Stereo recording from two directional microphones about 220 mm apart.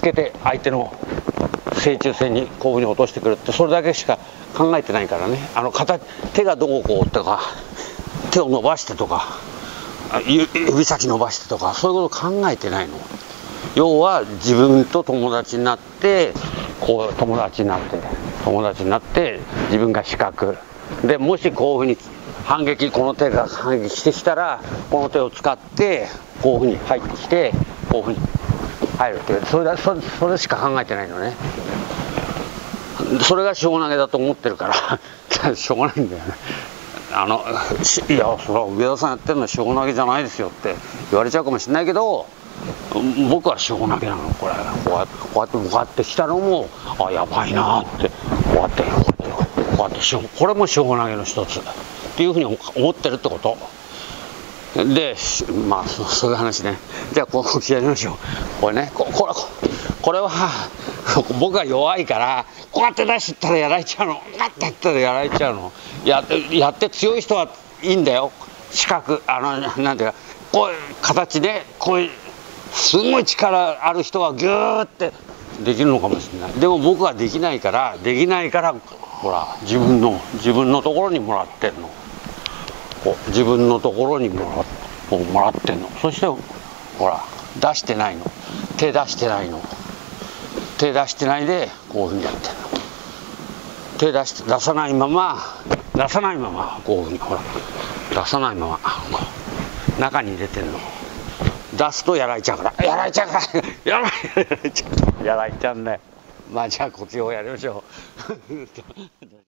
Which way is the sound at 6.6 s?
40° right (ahead or behind).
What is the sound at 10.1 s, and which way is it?
Speech, 15° right (ahead or behind).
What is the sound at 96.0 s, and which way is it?
Speech, 15° right (ahead or behind).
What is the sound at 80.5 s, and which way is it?
Speech, 15° right (ahead or behind).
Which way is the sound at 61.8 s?
15° right (ahead or behind).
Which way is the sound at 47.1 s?
15° right (ahead or behind).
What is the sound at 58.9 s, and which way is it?
Speech, 35° right (ahead or behind).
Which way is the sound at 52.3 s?
35° right (ahead or behind).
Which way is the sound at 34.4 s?
15° right (ahead or behind).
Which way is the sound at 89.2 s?
25° right (ahead or behind).